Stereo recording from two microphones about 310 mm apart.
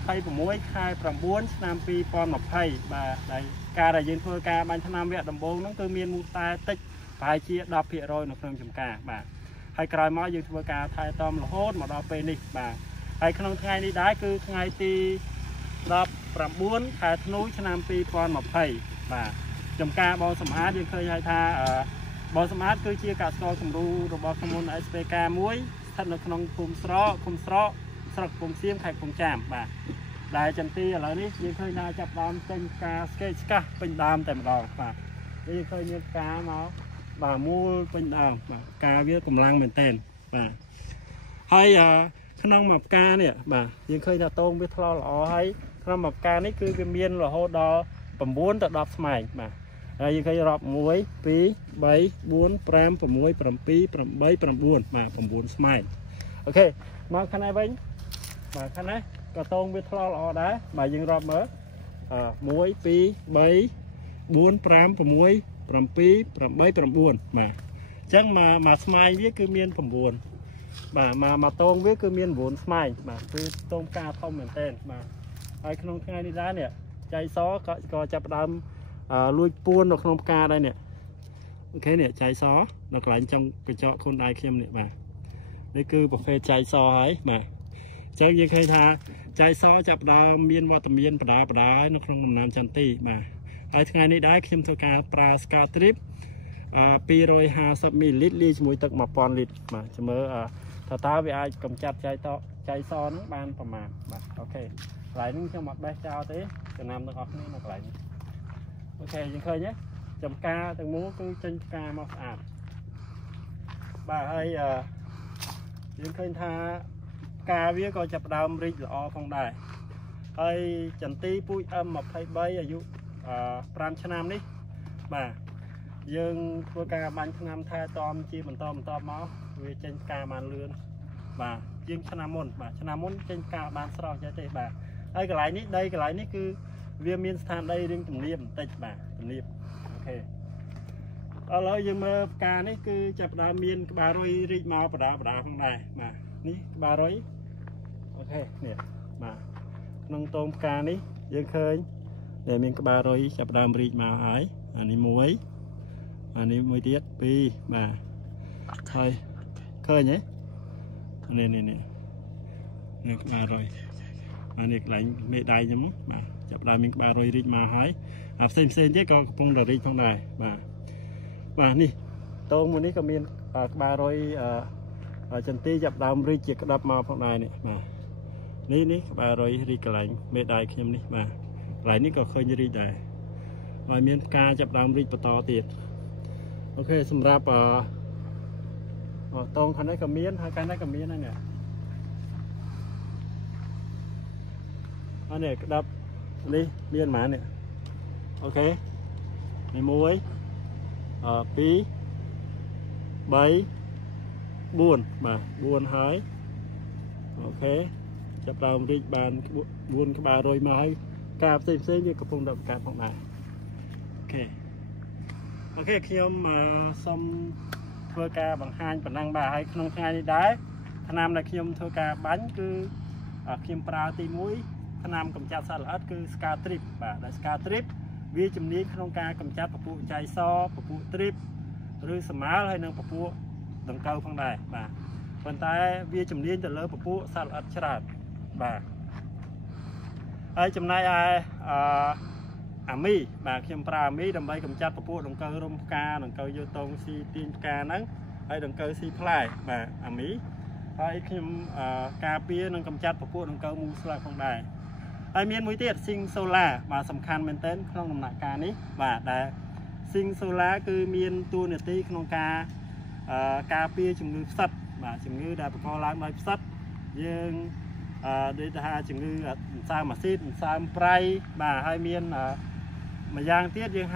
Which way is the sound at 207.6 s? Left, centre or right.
Centre.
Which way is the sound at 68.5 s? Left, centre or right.
Left.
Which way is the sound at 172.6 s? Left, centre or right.
Left.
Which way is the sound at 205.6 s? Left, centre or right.
Left.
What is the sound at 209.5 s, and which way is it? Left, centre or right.
Speech, left.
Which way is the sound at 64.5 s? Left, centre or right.
Left.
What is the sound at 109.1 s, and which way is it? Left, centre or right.
Speech, centre.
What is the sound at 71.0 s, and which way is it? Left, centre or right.
Speech, left.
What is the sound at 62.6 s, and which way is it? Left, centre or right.
Speech, centre.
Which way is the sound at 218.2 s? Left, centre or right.
Centre.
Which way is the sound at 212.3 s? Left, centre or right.
Left.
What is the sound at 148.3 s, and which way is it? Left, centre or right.
Speech, centre.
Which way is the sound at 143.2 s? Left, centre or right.
Left.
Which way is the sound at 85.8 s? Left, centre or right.
Left.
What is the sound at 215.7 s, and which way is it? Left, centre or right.
Speech, left.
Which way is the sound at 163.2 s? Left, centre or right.
Left.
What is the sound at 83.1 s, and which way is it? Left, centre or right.
Speech, left.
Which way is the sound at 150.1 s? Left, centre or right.
Centre.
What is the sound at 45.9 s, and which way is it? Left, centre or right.
Speech, centre.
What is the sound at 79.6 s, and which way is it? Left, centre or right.
Speech, left.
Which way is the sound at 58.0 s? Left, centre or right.
Centre.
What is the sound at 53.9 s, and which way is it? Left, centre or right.
Speech, left.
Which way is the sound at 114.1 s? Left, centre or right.
Centre.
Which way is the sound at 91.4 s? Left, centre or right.
Left.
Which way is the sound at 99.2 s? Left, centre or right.
Centre.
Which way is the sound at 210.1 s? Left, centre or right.
Left.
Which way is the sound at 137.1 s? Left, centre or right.
Centre.